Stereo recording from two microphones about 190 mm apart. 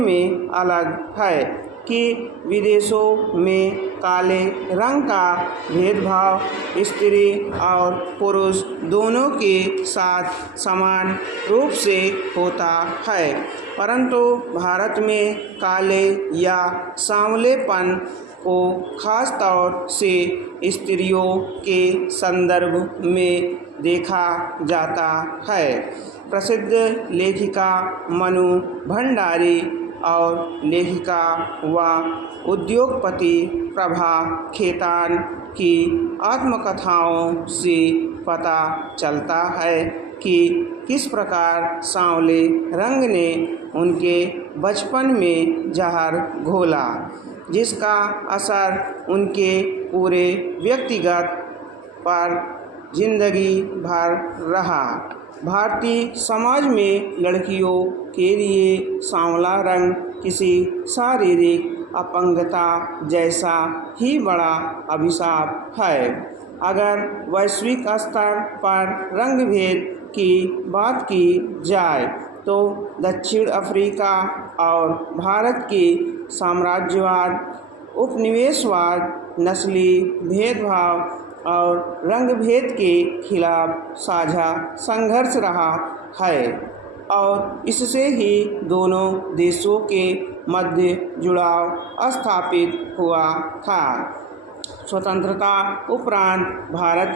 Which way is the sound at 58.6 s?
40° right (ahead or behind).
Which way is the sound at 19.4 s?
30° right (ahead or behind).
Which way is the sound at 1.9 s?
40° right (ahead or behind).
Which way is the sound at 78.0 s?
35° right (ahead or behind).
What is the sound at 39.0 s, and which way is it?
A man's voice, 30° right (ahead or behind).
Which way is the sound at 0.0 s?
35° right (ahead or behind).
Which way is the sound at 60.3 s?
35° right (ahead or behind).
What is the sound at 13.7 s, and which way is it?
Mantra, 25° right (ahead or behind).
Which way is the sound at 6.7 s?
35° right (ahead or behind).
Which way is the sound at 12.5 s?
30° right (ahead or behind).